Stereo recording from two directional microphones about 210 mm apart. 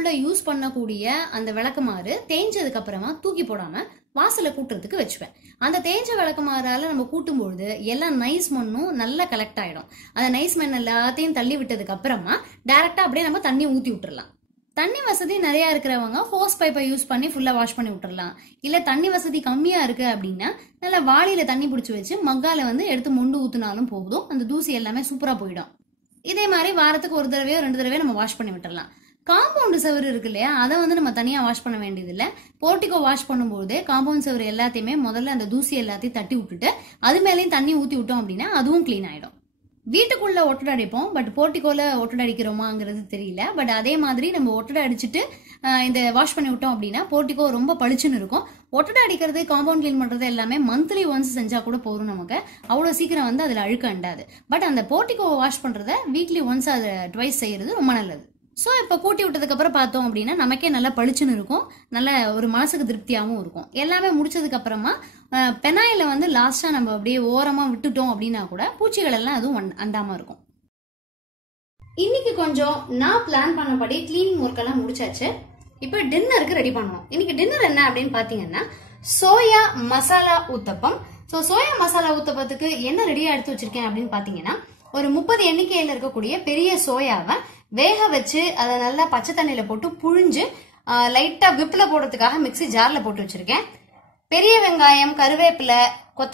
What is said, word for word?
Use பண்ணக்கூடிய அந்த விளக்கமாறு தேஞ்சதுக்கு அப்புறமா தூக்கி போடாம வாசல கூட்டுறதுக்கு வச்சுப்பேன். அந்த தேஞ்ச விளக்கமாறால நம்ம கூட்டும் பொழுது எல்லாம் நைஸ் மண்ணும் நல்லா கலெக்ட் ஆயிடும். அந்த நைஸ் மண் எல்லாத்தையும் தள்ளி விட்டதுக்கு அப்புறமா டைரக்டா அப்படியே நம்ம தண்ணி ஊத்தி விட்டுறலாம். தண்ணி வசதி நிறைய இருக்கிறவங்க ஹோஸ் பைப்பை யூஸ் பண்ணி ஃபுல்லா வாஷ் பண்ணி விட்டுறலாம். இல்ல தண்ணி வசதி கம்மியா இருக்கு அப்படின்னா நல்லா வாளியில தண்ணி பிடிச்சி வச்சு மக்கால வந்து எடுத்து மொண்டு ஊத்துனாலும் போதும். அந்த தூசி எல்லாமே சூப்பரா போயிடும். இதே மாதிரி வாரத்துக்கு ஒரு தடவையோ ரெண்டு தடவையோ நம்ம வாஷ் பண்ணி விட்டுறலாம். காம்பவுண்ட் செவரு இருக்கு இல்லையா, அதை வந்து நம்ம தனியா வாஷ் பண்ண வேண்டியது இல்லை. போர்ட்டிகோ வாஷ் பண்ணும்போது காம்பவுண்ட் செவரு எல்லாத்தையுமே முதல்ல அந்த தூசி எல்லாத்தையும் தட்டி விட்டுட்டு அது மேலேயும் தண்ணி ஊத்தி விட்டோம் அப்படின்னா அதுவும் கிளீன் ஆயிடும். வீட்டுக்குள்ள ஒட்டடை அடிப்போம், பட் போர்ட்டிகோல ஒட்டடை அடிக்கிறோமாங்கிறது தெரியல. பட் அதே மாதிரி நம்ம ஒட்டடை அடிச்சுட்டு இந்த வாஷ் பண்ணி விட்டோம் அப்படின்னா போர்ட்டிகோ ரொம்ப பளிச்சுன்னு இருக்கும். ஒட்டடை அடிக்கிறது, காம்பவுண்ட் கிளீன் பண்றது எல்லாமே மந்த்லி ஒன்ஸ் செஞ்சா கூட போதும். நமக்கு அவ்வளவு சீக்கிரம் வந்து அதுல அழுக்க அண்டாது. பட் அந்த போர்ட்டிகோ வாஷ் பண்றத வீக்லி ஒன்ஸ் அதை ட்வைஸ் செய்யறது ரொம்ப நல்லது. ஸோ இப்போ கூட்டி விட்டதுக்கு அப்புறம் பார்த்தோம் அப்படின்னா நமக்கே நல்லா பளிச்சுன்னு இருக்கும், நல்ல ஒரு மனசுக்கு திருப்தியாகவும் இருக்கும். எல்லாமே முடிச்சதுக்கு அப்புறமா பெனாயில வந்து லாஸ்டா நம்ம அப்படியே ஓரமா விட்டுட்டோம் அப்படின்னா கூட பூச்சிகள் எல்லாம் அதுவும் அண்டாம இருக்கும். இன்னைக்கு கொஞ்சம் நான் பிளான் பண்ணபடி கிளீனிங் ஒர்க் எல்லாம் முடிச்சாச்சு. இப்போ டின்னருக்கு ரெடி பண்ணணும். இன்னைக்கு டின்னர் என்ன அப்படின்னு பாத்தீங்கன்னா soya masala uttapam. So soya masala ஊத்தப்பத்துக்கு என்ன ரெடியா எடுத்து வச்சிருக்கேன் அப்படின்னு பாத்தீங்கன்னா ஒரு முப்பது எண்ணிக்கையில இருக்கக்கூடிய பெரிய சோயாவை வேக வச்சு அதை நல்லா பச்சை தண்ணியில போட்டு புழிஞ்சு லைட்டா விப்புல போடுறதுக்காக மிக்சி ஜார்ல போட்டு வச்சிருக்கேன். பெரிய வெங்காயம், கருவேப்பிலை,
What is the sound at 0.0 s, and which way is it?
A woman's voice, 45° right (ahead or behind).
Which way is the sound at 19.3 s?
45° right (ahead or behind).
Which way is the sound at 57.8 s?
45° right (ahead or behind).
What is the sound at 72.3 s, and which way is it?
A woman's voice, 35° left (ahead or behind).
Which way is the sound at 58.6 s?
50° right (ahead or behind).